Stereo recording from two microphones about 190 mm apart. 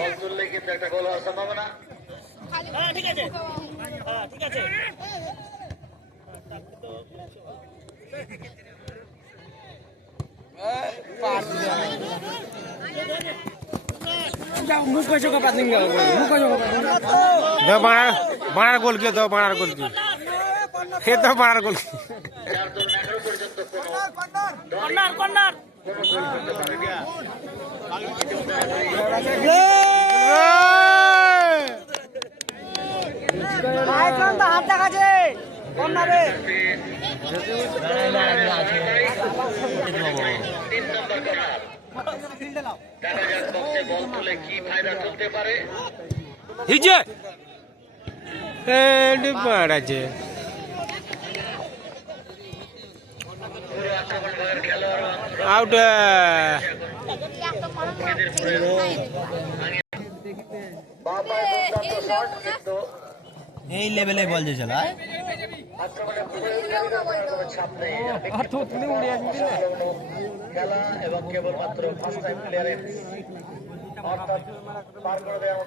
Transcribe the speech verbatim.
বল তুললে কিন্তু একটা গোল হওয়ার সম্ভাবনা। হ্যাঁ ঠিক আছে, হ্যাঁ ঠিক আছে। বাড়ার গোল কি দাও, বাড়ার গোল কি সে তো বাড়ার গোল কি হাত দেখাচ্ছে দেখা যাক বক্সে বল তুলে কি ফায়দা তুলতে পারে। আউট এই লেভেলে বল যে চলা খেলা এবং কেবলমাত্র ফার্স্ট টাইম প্লেয়ারের অর্থাৎ পার করে দেওয়া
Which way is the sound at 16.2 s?
65° left (ahead or behind).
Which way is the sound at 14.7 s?
65° left (ahead or behind).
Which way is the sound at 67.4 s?
50° left (ahead or behind).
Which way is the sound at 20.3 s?
60° left (ahead or behind).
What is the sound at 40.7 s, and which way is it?
A man's voice, 70° left (ahead or behind).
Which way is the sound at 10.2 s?
Centre (ahead or behind).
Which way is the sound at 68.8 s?
50° left (ahead or behind).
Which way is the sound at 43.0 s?
65° left (ahead or behind).